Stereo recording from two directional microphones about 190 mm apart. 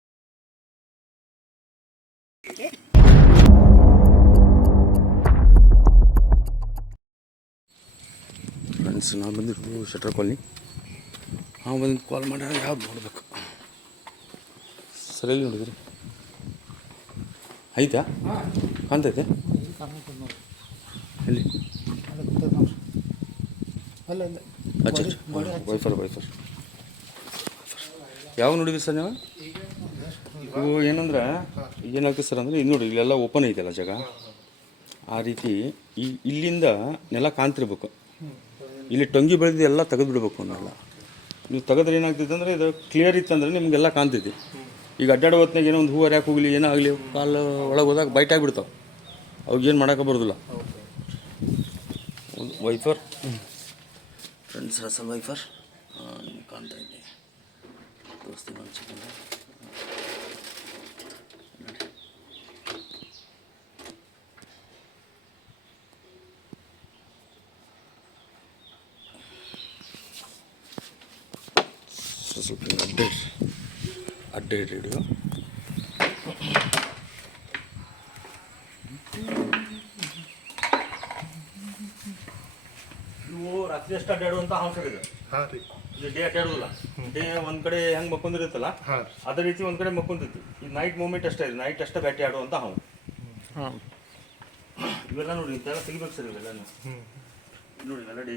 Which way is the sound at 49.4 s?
35° left (ahead or behind).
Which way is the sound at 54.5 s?
5° left (ahead or behind).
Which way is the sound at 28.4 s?
10° left (ahead or behind).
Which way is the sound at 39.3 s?
15° left (ahead or behind).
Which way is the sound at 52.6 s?
10° left (ahead or behind).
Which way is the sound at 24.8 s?
30° left (ahead or behind).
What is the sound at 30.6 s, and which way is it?
Speech, 20° left (ahead or behind).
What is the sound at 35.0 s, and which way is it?
Speech, 30° left (ahead or behind).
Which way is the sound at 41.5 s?
35° left (ahead or behind).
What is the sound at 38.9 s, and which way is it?
Speech, 35° left (ahead or behind).